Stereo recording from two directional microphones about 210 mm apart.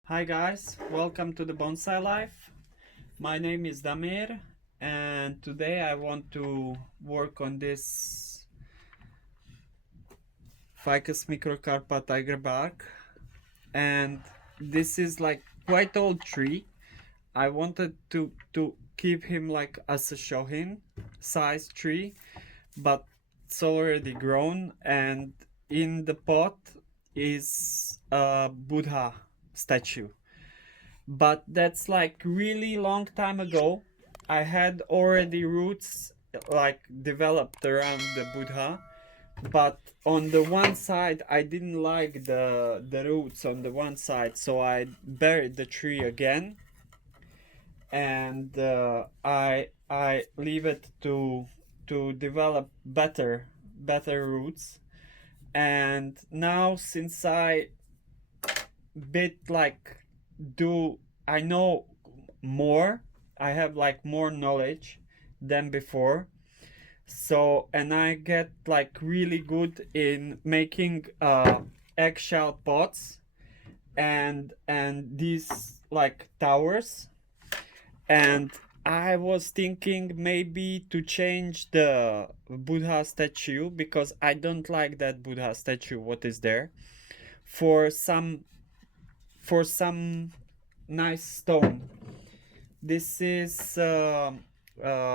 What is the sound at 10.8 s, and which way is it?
Speech, 45° right (ahead or behind).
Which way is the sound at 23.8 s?
45° right (ahead or behind).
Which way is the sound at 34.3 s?
35° right (ahead or behind).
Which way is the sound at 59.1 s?
40° right (ahead or behind).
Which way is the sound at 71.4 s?
40° right (ahead or behind).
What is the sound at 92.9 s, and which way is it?
Speech, 35° right (ahead or behind).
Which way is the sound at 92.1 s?
25° right (ahead or behind).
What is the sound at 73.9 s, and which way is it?
Speech, 40° right (ahead or behind).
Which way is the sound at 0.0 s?
40° right (ahead or behind).